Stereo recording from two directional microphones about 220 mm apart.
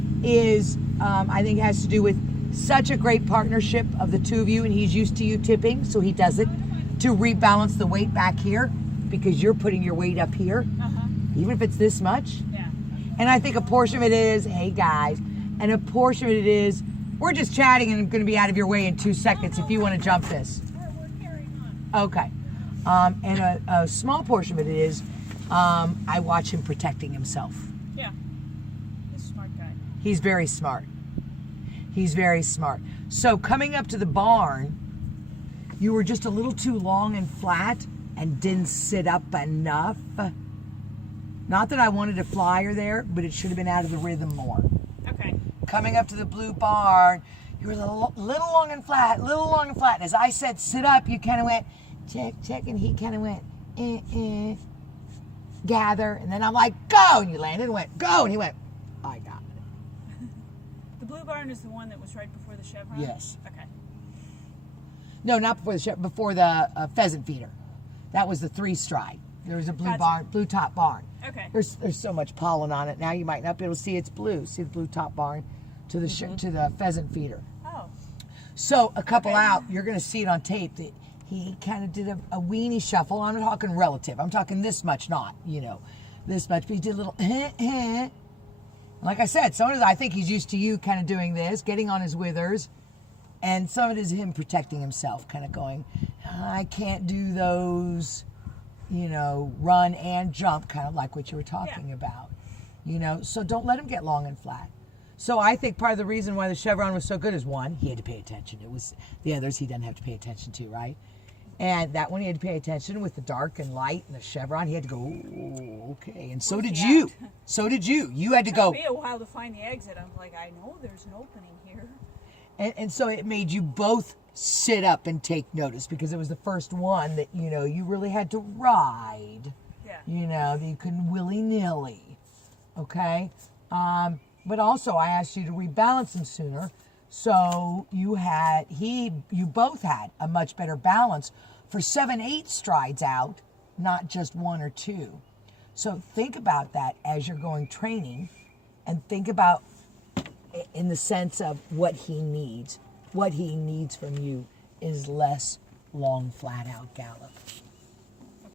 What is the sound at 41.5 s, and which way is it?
Speech, 10° left (ahead or behind).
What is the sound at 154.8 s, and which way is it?
Speech, 25° left (ahead or behind).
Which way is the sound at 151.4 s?
30° left (ahead or behind).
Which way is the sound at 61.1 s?
10° left (ahead or behind).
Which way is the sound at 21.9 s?
Centre (ahead or behind).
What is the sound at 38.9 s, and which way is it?
Speech, 10° left (ahead or behind).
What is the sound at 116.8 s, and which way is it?
Speech, 30° left (ahead or behind).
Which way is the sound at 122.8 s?
25° left (ahead or behind).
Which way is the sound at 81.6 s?
25° left (ahead or behind).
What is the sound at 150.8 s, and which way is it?
A woman's voice, 15° left (ahead or behind).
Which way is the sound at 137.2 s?
20° left (ahead or behind).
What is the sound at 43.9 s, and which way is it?
Speech, 25° left (ahead or behind).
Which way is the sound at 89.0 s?
30° left (ahead or behind).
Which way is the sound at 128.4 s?
25° left (ahead or behind).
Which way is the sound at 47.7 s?
25° left (ahead or behind).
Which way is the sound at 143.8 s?
20° left (ahead or behind).